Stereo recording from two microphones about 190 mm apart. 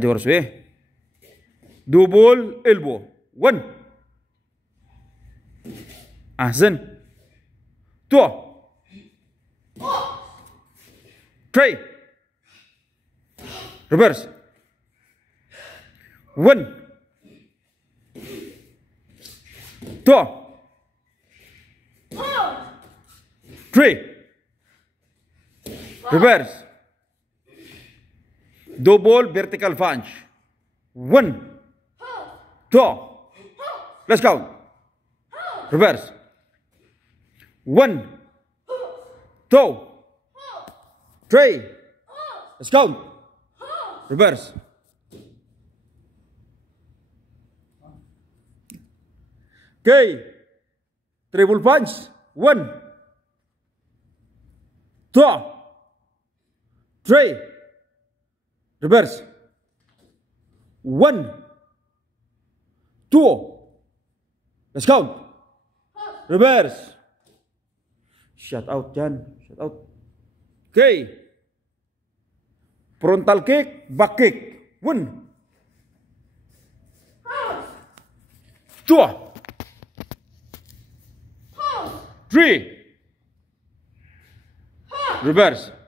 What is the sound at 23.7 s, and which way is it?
Speech, 5° right (ahead or behind).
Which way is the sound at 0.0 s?
10° right (ahead or behind).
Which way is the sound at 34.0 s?
10° right (ahead or behind).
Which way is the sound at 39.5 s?
10° right (ahead or behind).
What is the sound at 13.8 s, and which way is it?
Speech, 5° right (ahead or behind).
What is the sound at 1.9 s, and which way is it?
A man's voice, 10° right (ahead or behind).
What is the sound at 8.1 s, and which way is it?
Speech, 5° right (ahead or behind).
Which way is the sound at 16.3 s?
10° right (ahead or behind).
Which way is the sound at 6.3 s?
10° right (ahead or behind).